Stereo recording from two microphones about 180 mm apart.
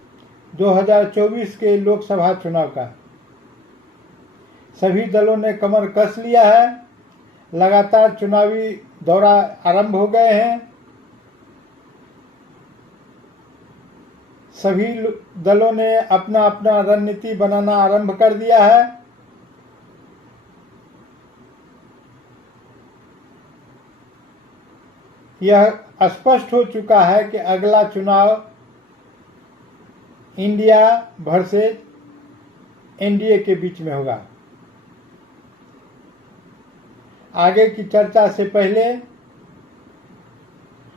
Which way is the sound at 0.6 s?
20° right (ahead or behind).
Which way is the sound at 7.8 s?
20° right (ahead or behind).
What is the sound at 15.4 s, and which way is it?
Speech, 20° right (ahead or behind).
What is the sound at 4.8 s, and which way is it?
Speech, 20° right (ahead or behind).